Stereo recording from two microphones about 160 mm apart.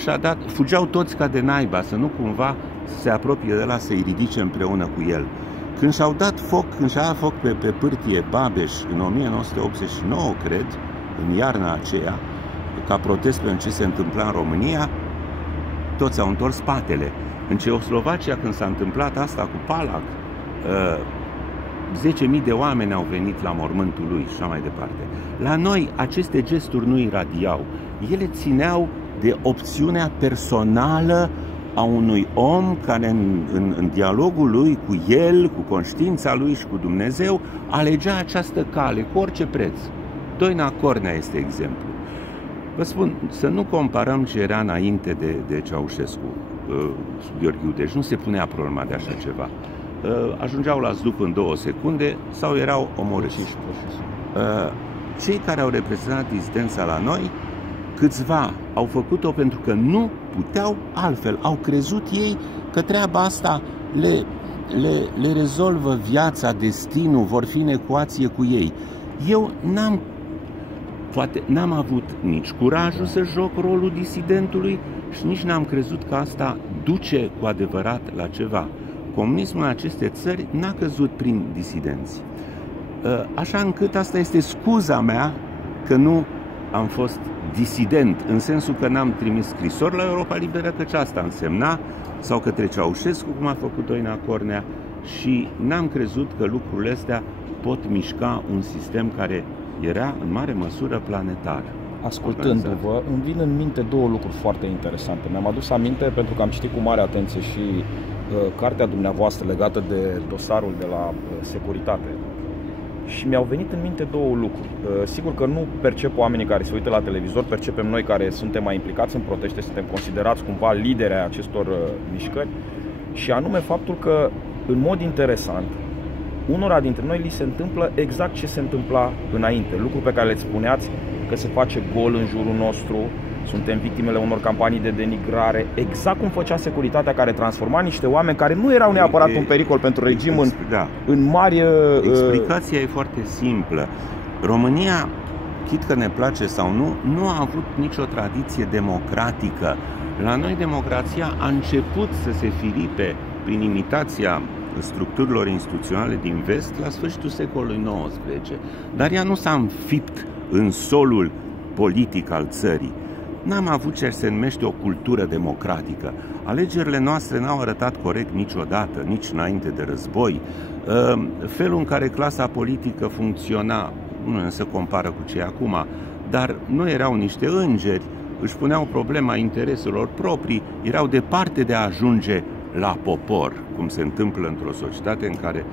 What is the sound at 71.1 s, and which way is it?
Speech, 10° right (ahead or behind).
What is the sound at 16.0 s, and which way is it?
Speech, 20° right (ahead or behind).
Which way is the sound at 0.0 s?
10° right (ahead or behind).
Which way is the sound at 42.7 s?
10° right (ahead or behind).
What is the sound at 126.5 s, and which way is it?
Speech, 10° left (ahead or behind).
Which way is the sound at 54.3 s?
25° right (ahead or behind).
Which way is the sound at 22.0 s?
15° right (ahead or behind).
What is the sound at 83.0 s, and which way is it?
Speech, 15° right (ahead or behind).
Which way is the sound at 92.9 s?
15° right (ahead or behind).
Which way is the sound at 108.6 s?
40° left (ahead or behind).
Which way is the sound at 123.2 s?
10° left (ahead or behind).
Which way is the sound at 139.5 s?
20° left (ahead or behind).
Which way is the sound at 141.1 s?
20° left (ahead or behind).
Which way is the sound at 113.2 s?
10° left (ahead or behind).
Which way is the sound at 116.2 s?
10° left (ahead or behind).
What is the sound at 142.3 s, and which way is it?
Speech, 15° right (ahead or behind).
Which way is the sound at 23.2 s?
15° right (ahead or behind).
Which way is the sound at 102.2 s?
35° left (ahead or behind).